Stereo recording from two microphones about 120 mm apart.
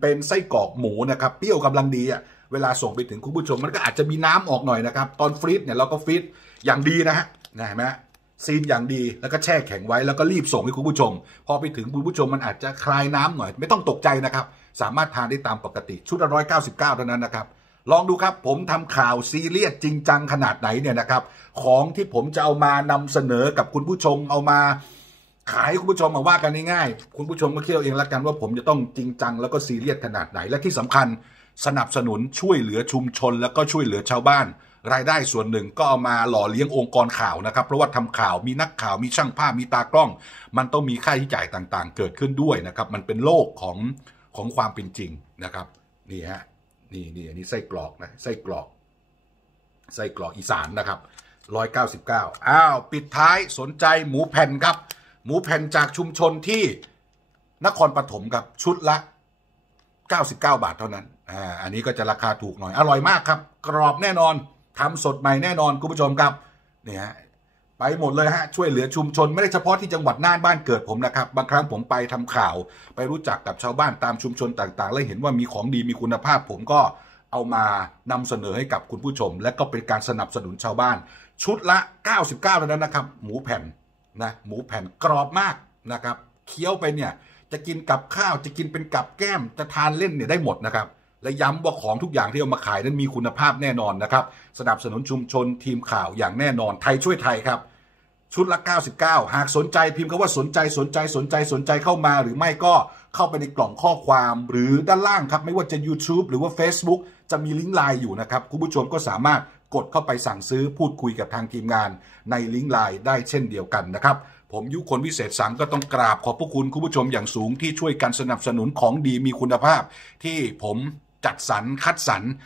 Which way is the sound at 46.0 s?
10° right (ahead or behind).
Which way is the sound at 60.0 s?
15° right (ahead or behind).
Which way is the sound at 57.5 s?
20° right (ahead or behind).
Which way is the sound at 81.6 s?
15° right (ahead or behind).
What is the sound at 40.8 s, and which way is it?
Speech, 10° left (ahead or behind).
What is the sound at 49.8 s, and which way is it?
Speech, 15° right (ahead or behind).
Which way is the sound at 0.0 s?
15° right (ahead or behind).